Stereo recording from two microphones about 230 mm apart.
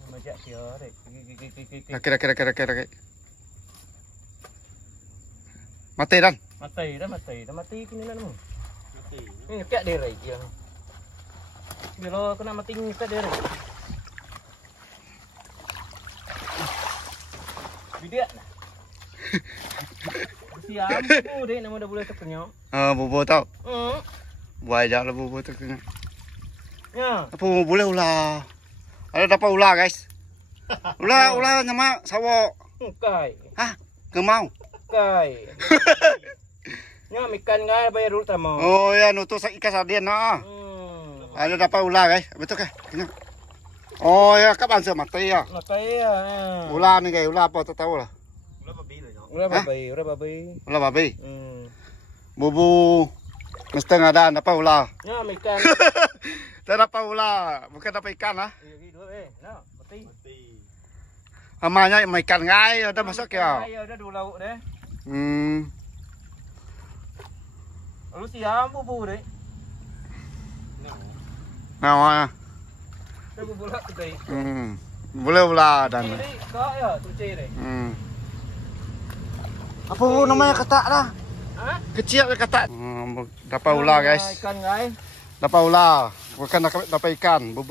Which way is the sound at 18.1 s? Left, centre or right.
Centre.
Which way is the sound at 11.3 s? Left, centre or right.
Centre.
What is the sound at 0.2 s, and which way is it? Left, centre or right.
Speech, centre.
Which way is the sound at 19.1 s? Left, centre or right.
Centre.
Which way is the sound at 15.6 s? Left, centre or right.
Centre.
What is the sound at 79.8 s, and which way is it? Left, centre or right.
Speech, centre.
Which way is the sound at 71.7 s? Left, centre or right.
Centre.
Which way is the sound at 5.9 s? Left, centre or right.
Centre.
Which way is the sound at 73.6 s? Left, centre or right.
Centre.